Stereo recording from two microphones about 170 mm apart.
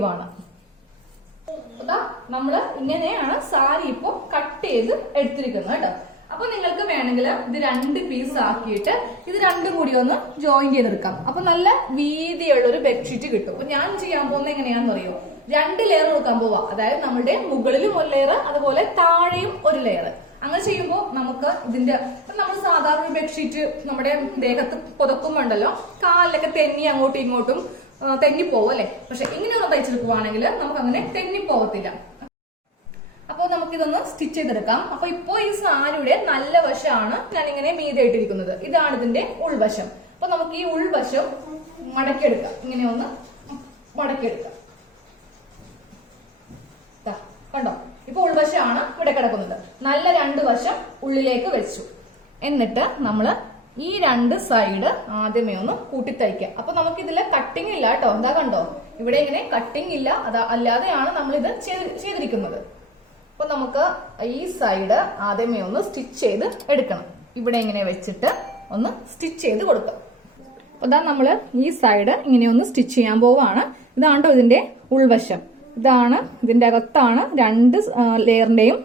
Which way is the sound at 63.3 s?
30° right (ahead or behind).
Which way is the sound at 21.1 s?
60° right (ahead or behind).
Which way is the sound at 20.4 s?
55° right (ahead or behind).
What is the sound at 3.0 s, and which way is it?
A woman's voice, 35° right (ahead or behind).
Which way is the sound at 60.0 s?
50° right (ahead or behind).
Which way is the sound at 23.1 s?
60° right (ahead or behind).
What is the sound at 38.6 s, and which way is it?
A woman's voice, 50° right (ahead or behind).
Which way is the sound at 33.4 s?
50° right (ahead or behind).